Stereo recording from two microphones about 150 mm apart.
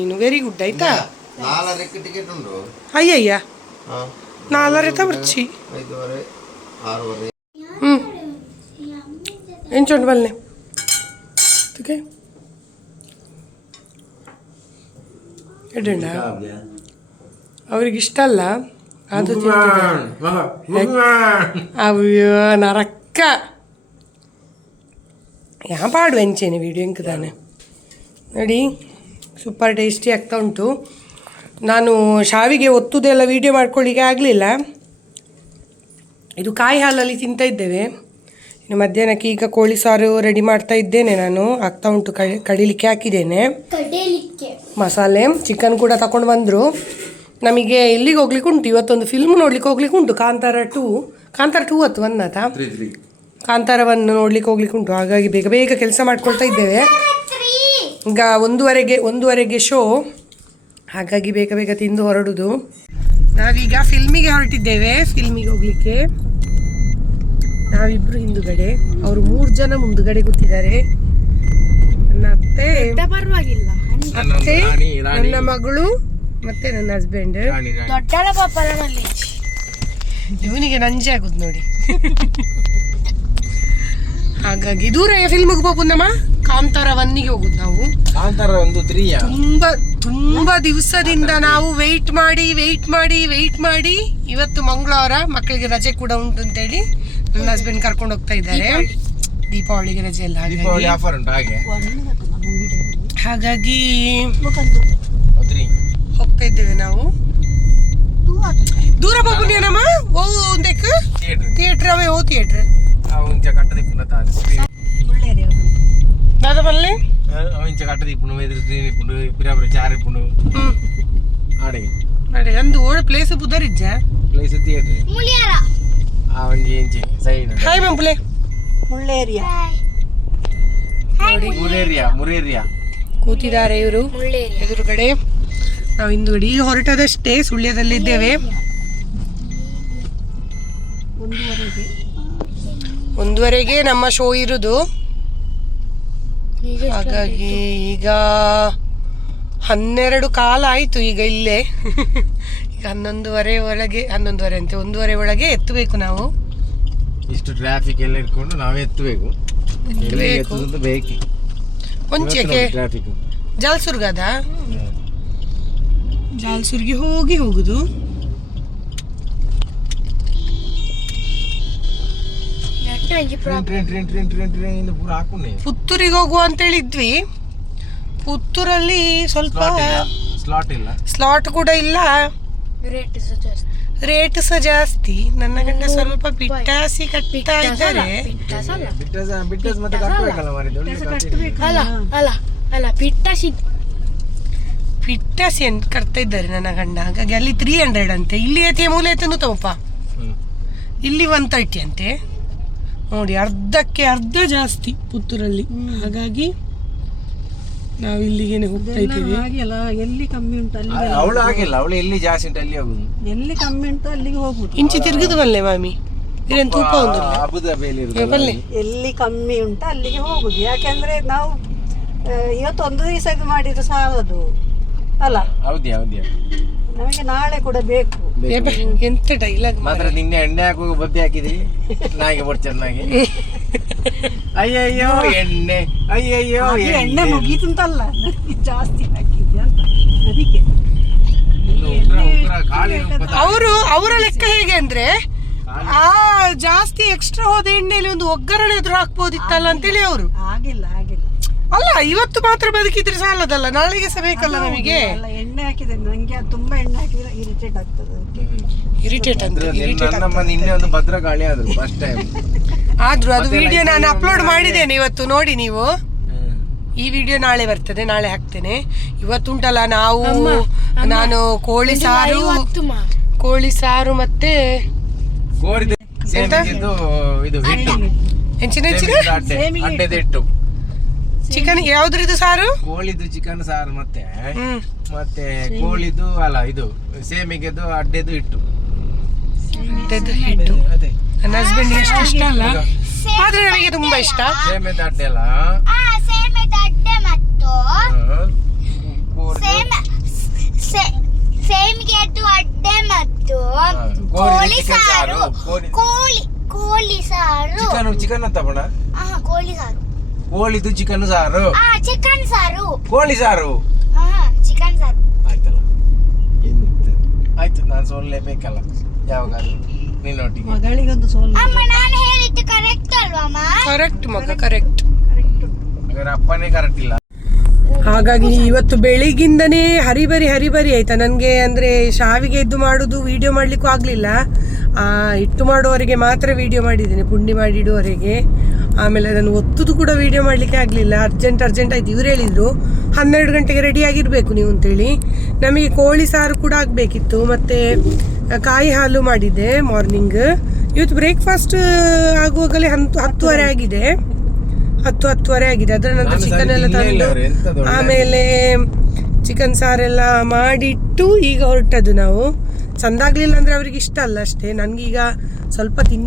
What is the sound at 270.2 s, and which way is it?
Speech, 35° left (ahead or behind).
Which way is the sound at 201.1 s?
25° right (ahead or behind).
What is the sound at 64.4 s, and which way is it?
Speech, 25° right (ahead or behind).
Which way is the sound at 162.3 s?
15° right (ahead or behind).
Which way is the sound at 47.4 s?
5° left (ahead or behind).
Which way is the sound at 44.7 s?
10° left (ahead or behind).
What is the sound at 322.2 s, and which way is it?
A child's voice, 35° right (ahead or behind).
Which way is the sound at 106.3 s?
25° right (ahead or behind).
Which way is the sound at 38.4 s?
10° left (ahead or behind).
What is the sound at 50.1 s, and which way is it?
Speech, 15° right (ahead or behind).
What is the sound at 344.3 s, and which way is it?
Speech, 20° left (ahead or behind).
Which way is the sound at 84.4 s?
30° right (ahead or behind).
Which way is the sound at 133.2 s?
90° right.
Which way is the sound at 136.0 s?
20° right (ahead or behind).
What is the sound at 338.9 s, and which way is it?
Speech, 10° left (ahead or behind).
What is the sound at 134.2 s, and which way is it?
Speech, 35° right (ahead or behind).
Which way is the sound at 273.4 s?
15° right (ahead or behind).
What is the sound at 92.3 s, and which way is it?
Speech, 25° right (ahead or behind).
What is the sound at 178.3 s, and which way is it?
Speech, 35° right (ahead or behind).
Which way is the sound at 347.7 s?
30° left (ahead or behind).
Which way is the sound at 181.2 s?
30° right (ahead or behind).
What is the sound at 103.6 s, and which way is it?
Speech, 40° right (ahead or behind).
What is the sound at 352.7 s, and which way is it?
Speech, 10° left (ahead or behind).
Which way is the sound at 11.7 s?
15° left (ahead or behind).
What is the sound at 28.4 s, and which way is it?
Speech, centre (ahead or behind).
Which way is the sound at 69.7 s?
20° right (ahead or behind).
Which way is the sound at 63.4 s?
15° right (ahead or behind).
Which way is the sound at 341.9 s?
20° left (ahead or behind).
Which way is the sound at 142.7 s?
10° right (ahead or behind).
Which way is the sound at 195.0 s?
10° right (ahead or behind).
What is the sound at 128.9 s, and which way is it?
Speech, 25° right (ahead or behind).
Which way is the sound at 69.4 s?
20° right (ahead or behind).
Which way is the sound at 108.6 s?
30° right (ahead or behind).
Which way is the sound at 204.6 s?
50° right (ahead or behind).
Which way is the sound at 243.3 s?
30° right (ahead or behind).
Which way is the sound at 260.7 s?
25° left (ahead or behind).